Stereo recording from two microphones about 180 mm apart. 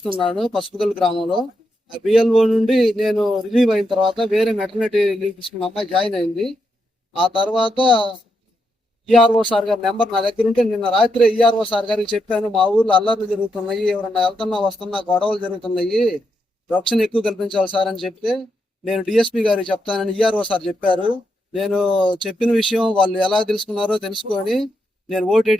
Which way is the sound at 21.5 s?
Centre (ahead or behind).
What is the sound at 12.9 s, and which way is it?
Speech, 30° left (ahead or behind).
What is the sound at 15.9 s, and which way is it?
Speech, centre (ahead or behind).